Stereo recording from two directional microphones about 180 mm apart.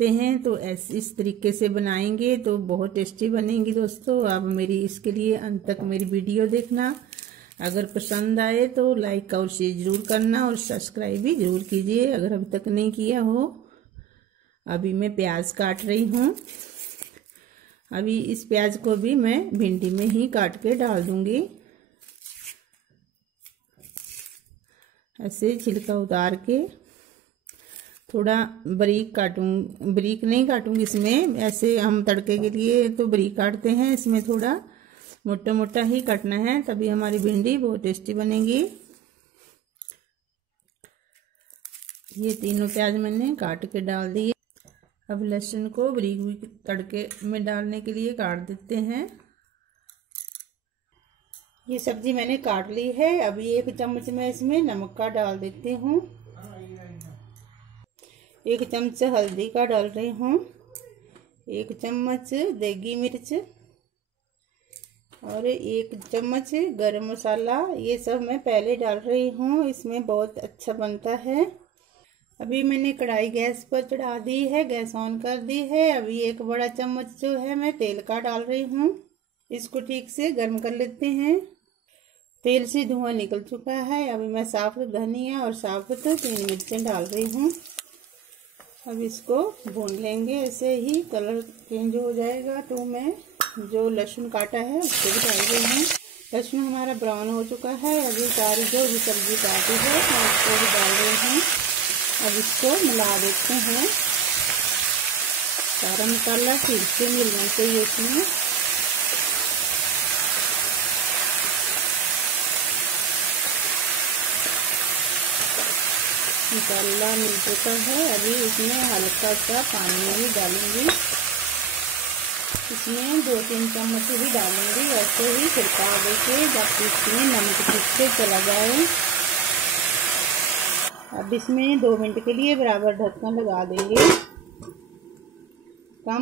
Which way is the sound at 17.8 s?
50° right (ahead or behind).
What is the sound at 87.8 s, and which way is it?
Squish, centre (ahead or behind).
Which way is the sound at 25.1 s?
45° right (ahead or behind).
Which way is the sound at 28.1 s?
45° right (ahead or behind).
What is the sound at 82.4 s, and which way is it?
A woman's voice, 35° right (ahead or behind).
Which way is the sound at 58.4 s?
35° right (ahead or behind).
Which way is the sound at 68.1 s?
35° right (ahead or behind).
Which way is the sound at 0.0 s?
50° right (ahead or behind).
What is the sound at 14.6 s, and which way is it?
Speech, 50° right (ahead or behind).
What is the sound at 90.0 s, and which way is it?
A woman's voice, 40° right (ahead or behind).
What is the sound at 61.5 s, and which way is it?
Speech, 45° right (ahead or behind).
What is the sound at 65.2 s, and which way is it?
Speech, 45° right (ahead or behind).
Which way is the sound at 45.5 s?
50° right (ahead or behind).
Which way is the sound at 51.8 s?
40° right (ahead or behind).